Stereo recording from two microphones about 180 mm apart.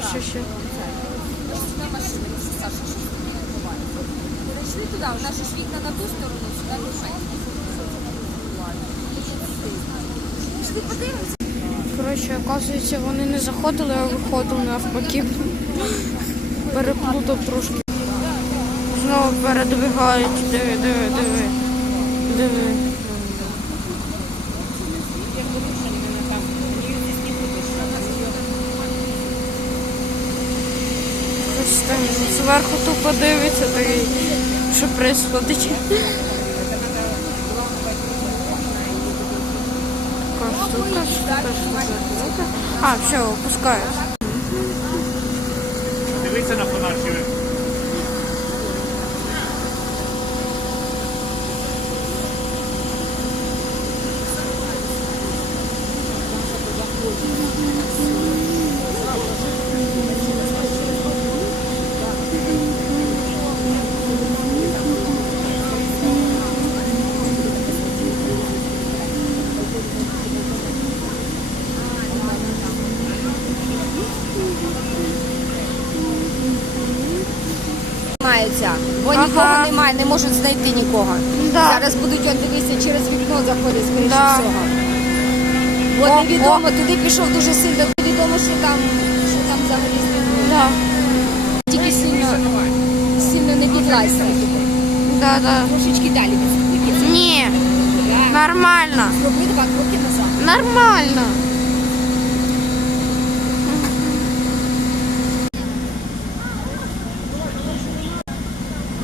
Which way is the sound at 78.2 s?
20° right (ahead or behind).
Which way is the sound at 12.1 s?
Centre (ahead or behind).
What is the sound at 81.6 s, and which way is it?
Speech, 10° right (ahead or behind).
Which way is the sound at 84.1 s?
25° right (ahead or behind).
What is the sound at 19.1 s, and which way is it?
Speech, 10° left (ahead or behind).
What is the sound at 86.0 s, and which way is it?
Speech, 20° right (ahead or behind).